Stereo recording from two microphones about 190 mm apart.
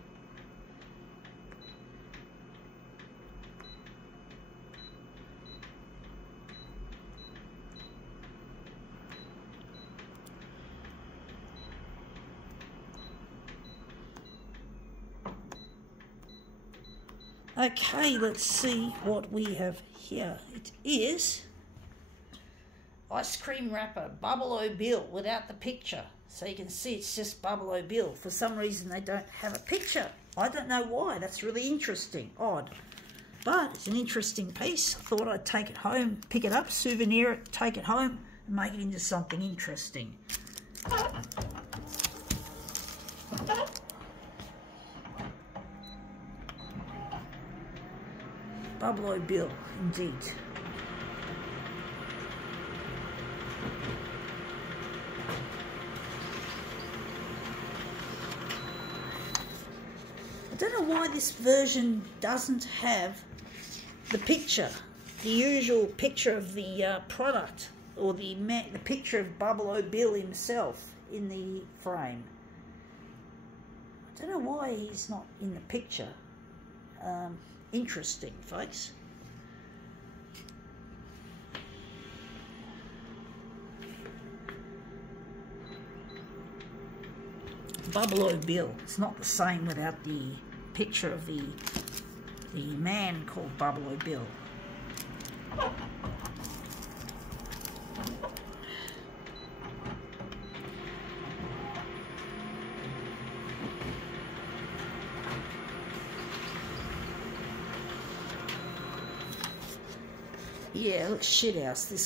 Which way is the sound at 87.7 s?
35° right (ahead or behind).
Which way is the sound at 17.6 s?
30° right (ahead or behind).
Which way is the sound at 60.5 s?
15° right (ahead or behind).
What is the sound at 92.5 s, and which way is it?
Speech, 10° right (ahead or behind).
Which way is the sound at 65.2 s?
25° right (ahead or behind).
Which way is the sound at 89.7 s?
15° right (ahead or behind).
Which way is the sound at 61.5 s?
15° right (ahead or behind).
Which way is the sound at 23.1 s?
Centre (ahead or behind).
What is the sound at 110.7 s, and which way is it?
Speech, 20° right (ahead or behind).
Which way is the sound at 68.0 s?
30° right (ahead or behind).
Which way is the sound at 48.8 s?
20° right (ahead or behind).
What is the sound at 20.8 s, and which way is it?
A woman's voice, 40° right (ahead or behind).